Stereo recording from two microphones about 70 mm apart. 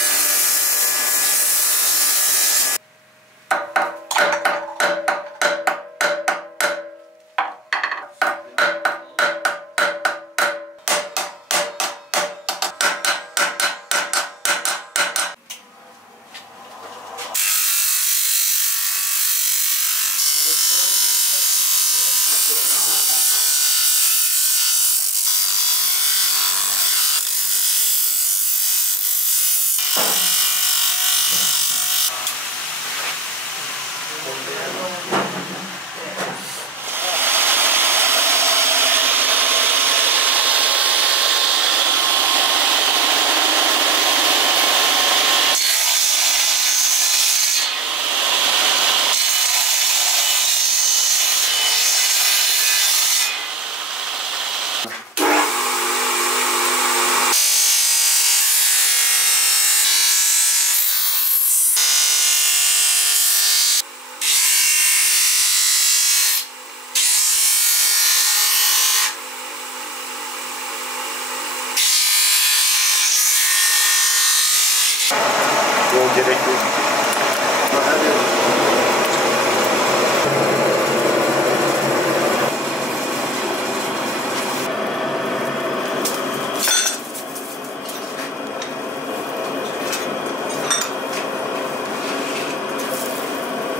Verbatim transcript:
Yol gerek yok.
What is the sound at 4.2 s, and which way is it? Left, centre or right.
Music, centre.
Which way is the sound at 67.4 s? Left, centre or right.
Centre.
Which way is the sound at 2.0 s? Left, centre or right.
Centre.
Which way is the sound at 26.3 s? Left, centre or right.
Centre.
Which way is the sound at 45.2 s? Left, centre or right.
Centre.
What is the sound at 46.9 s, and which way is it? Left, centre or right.
Wood, centre.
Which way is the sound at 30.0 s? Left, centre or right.
Centre.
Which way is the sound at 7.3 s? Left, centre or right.
Centre.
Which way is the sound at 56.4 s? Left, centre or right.
Centre.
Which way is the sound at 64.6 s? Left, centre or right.
Centre.